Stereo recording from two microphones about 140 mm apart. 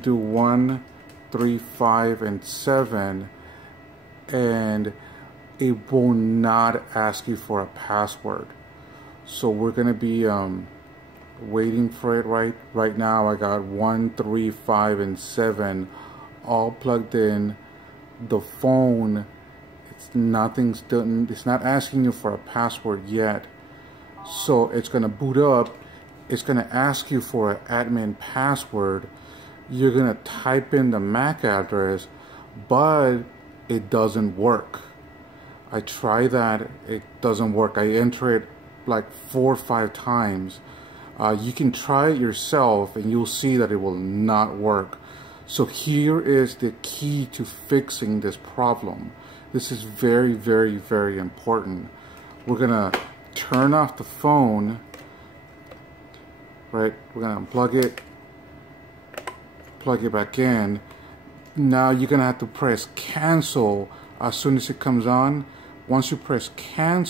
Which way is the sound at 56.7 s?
30° right (ahead or behind).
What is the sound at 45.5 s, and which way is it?
Speech, 35° right (ahead or behind).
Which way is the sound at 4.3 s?
35° right (ahead or behind).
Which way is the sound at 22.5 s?
35° right (ahead or behind).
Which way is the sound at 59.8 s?
35° right (ahead or behind).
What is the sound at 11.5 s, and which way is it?
Speech, 35° right (ahead or behind).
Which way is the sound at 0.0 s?
40° right (ahead or behind).